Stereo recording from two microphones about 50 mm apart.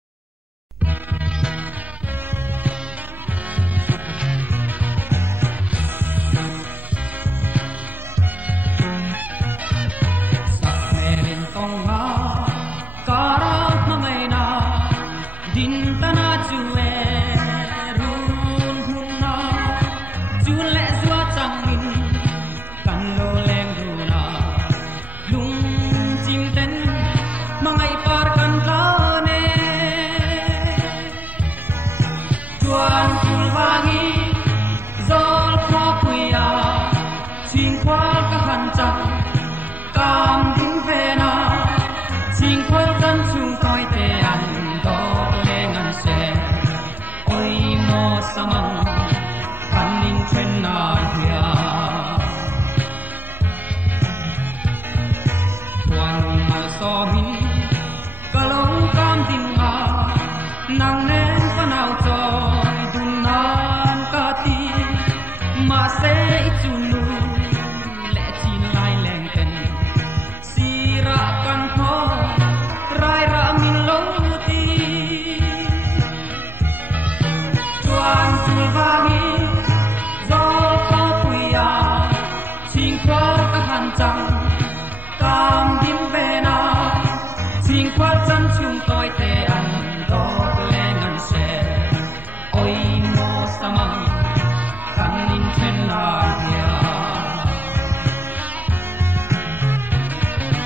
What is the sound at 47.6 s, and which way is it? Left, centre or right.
Music, right.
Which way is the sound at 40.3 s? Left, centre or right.
Right.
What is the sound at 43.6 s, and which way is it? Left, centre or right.
Music, right.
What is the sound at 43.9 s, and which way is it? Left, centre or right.
Music, right.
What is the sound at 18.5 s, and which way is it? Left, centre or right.
Music, right.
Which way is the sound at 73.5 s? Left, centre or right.
Right.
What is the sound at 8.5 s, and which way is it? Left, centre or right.
Music, right.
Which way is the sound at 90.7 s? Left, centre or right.
Right.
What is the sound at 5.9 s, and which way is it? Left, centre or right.
Music, right.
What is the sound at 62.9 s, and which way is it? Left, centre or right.
Music, right.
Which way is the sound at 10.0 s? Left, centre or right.
Right.